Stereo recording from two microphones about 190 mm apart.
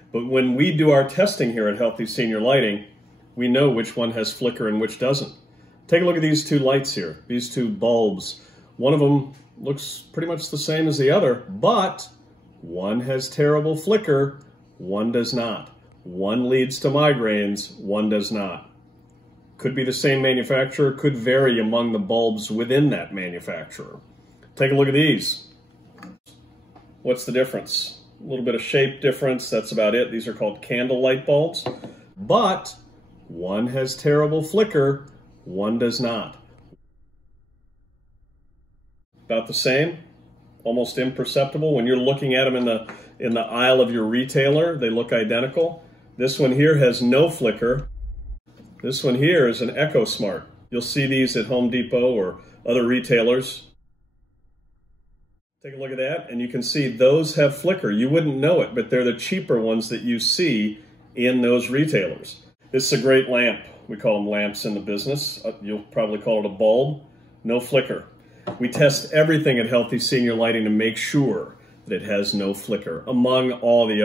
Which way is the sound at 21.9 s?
15° right (ahead or behind).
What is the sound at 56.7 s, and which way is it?
Speech, 15° left (ahead or behind).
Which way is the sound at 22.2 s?
5° left (ahead or behind).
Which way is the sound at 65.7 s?
15° left (ahead or behind).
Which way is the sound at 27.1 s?
5° left (ahead or behind).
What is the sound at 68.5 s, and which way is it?
Speech, centre (ahead or behind).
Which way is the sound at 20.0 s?
Centre (ahead or behind).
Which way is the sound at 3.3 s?
10° left (ahead or behind).